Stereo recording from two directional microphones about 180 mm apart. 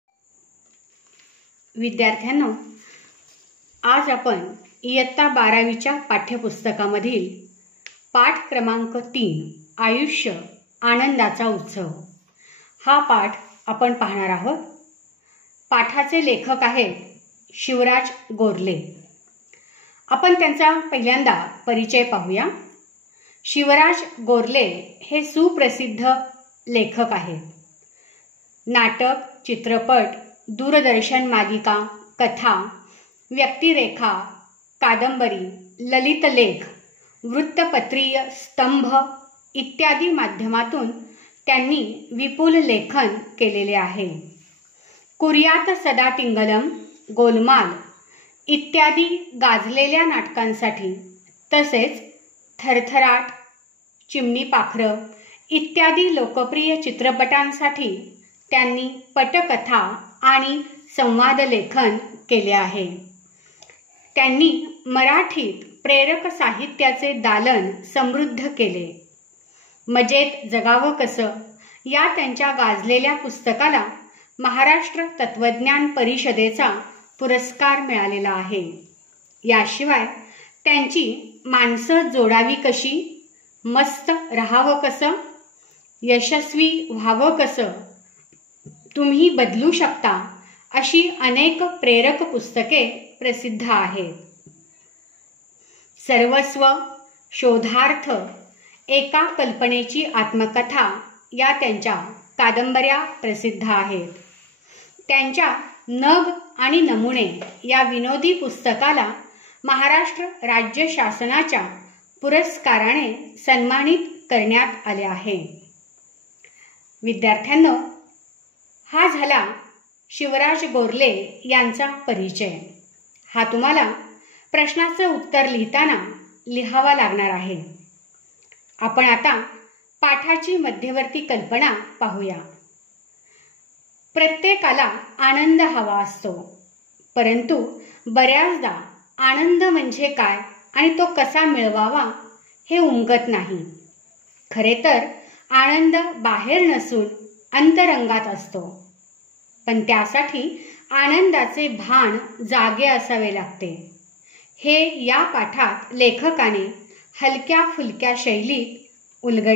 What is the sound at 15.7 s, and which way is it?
A woman's voice, 40° left (ahead or behind).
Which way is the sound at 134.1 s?
35° left (ahead or behind).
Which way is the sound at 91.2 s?
40° left (ahead or behind).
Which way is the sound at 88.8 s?
40° left (ahead or behind).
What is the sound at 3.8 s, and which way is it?
A woman's voice, 40° left (ahead or behind).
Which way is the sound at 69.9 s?
40° left (ahead or behind).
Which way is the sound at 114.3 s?
40° left (ahead or behind).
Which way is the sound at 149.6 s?
40° left (ahead or behind).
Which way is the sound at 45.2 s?
40° left (ahead or behind).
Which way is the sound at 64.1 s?
40° left (ahead or behind).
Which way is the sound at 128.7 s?
40° left (ahead or behind).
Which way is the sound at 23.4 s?
40° left (ahead or behind).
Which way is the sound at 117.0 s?
40° left (ahead or behind).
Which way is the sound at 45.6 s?
40° left (ahead or behind).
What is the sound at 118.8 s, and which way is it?
A woman's voice, 40° left (ahead or behind).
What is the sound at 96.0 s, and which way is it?
A child's voice, 40° left (ahead or behind).